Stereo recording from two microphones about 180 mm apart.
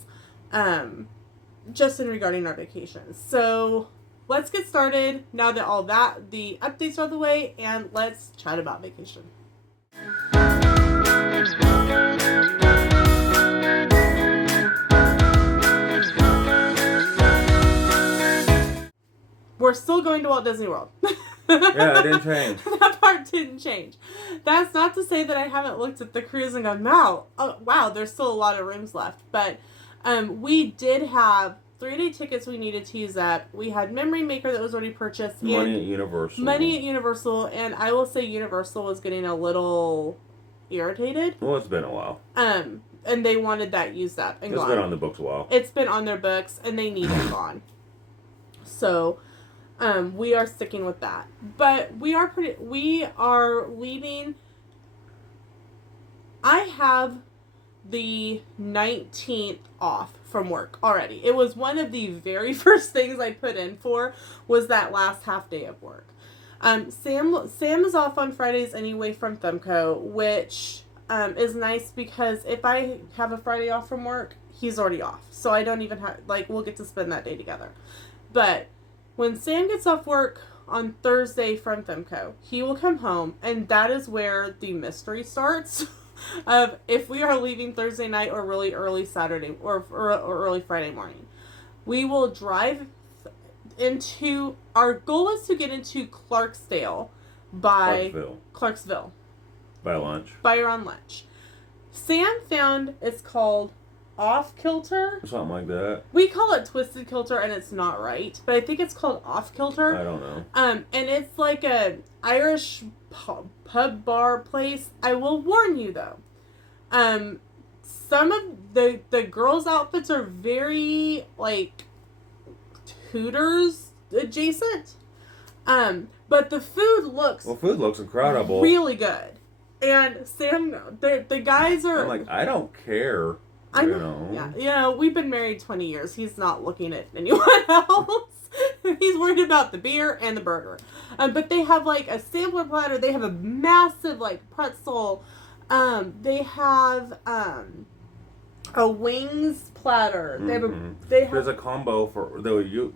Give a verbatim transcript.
um, just in regarding notifications. So let's get started now that all that, the updates are out of the way, and let's chat about vacation. We're still going to Walt Disney World. Yeah, it didn't change. That part didn't change. That's not to say that I haven't looked at the cruise and gone, wow, oh, wow, there's still a lot of rooms left. But um, we did have three-day tickets we needed to use up. We had Memory Maker that was already purchased. Money at Universal. Money at Universal. And I will say Universal was getting a little irritated. Well, it's been a while. Um, and they wanted that used up and it's gone. It's been on the books a while. It's been on their books, and they need it gone. So... Um, we are sticking with that, but we are pretty, we are leaving. I have the nineteenth off from work already. It was one of the very first things I put in for was that last half day of work. Um, Sam, Sam is off on Fridays anyway from Thumco, which, um, is nice because if I have a Friday off from work, he's already off. So I don't even have, like, we'll get to spend that day together. But when Sam gets off work on Thursday from Thumco, he will come home, and that is where the mystery starts of if we are leaving Thursday night or really early Saturday or, or, or early Friday morning. We will drive into, our goal is to get into Clarksdale by Clarksville. Clarksville. By lunch. By around lunch. Sam found it's called Off Kilter? Something like that. We call it Twisted Kilter, and it's not right. But I think it's called Off Kilter. I don't know. Um, and it's like a Irish pub, pub bar place. I will warn you, though. Um, some of the, the girls' outfits are very, like, Hooters adjacent. Um, but the food looks... Well, food looks incredible. Really good. And Sam, the, the guys are... I'm like, I don't care. I know. You know. Yeah, you know, we've been married twenty years. He's not looking at anyone else. He's worried about the beer and the burger. Um, but they have, like, a sampler platter. They have a massive, like, pretzel. Um, they have um, a wings platter. Mm-hmm. They have a. They have, There's a combo for. Though you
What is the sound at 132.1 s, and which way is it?
Speech, 10° right (ahead or behind).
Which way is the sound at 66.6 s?
25° left (ahead or behind).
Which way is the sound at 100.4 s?
25° left (ahead or behind).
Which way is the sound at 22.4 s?
25° left (ahead or behind).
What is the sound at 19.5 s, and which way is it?
Speech, 20° left (ahead or behind).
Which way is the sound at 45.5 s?
25° left (ahead or behind).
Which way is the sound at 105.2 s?
10° right (ahead or behind).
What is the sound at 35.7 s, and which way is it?
Speech, 10° right (ahead or behind).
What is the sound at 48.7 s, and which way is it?
Speech, 25° left (ahead or behind).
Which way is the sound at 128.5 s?
20° left (ahead or behind).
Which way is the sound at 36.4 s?
25° left (ahead or behind).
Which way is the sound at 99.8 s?
10° right (ahead or behind).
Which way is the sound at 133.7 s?
20° left (ahead or behind).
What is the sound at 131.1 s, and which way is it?
Speech, 20° left (ahead or behind).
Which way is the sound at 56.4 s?
25° left (ahead or behind).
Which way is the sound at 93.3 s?
20° left (ahead or behind).